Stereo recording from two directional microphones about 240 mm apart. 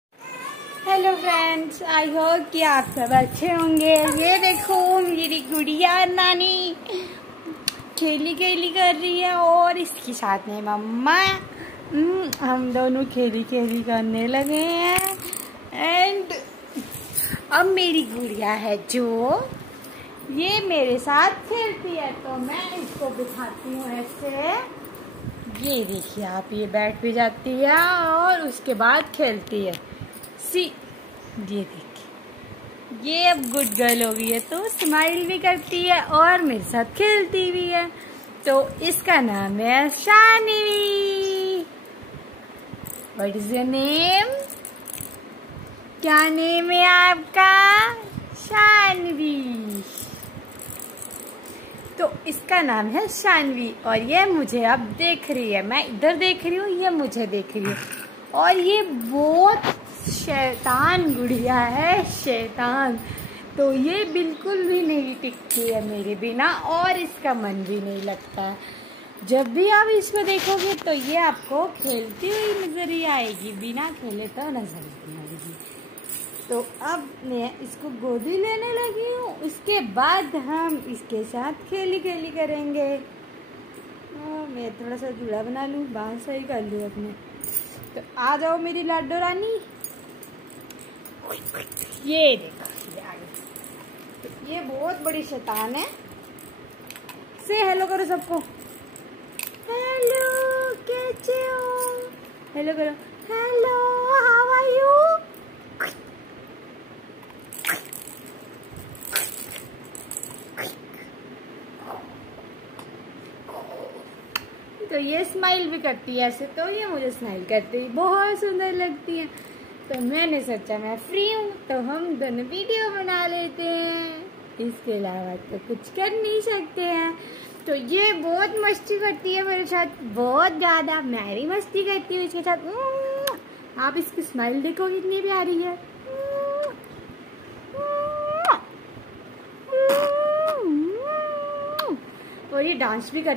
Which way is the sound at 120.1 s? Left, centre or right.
Centre.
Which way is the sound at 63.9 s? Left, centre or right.
Centre.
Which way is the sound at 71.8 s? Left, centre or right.
Centre.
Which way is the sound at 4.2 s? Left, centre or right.
Centre.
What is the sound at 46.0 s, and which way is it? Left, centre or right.
Speech, centre.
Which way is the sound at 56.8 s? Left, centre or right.
Centre.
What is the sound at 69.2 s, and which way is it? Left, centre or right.
A woman's voice, centre.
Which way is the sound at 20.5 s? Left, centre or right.
Centre.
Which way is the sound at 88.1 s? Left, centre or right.
Centre.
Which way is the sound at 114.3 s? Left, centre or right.
Centre.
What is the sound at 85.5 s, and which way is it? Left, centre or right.
A woman's voice, centre.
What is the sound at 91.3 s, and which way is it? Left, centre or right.
Speech, right.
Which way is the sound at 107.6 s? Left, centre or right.
Centre.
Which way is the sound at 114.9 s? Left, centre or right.
Centre.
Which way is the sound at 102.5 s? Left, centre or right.
Centre.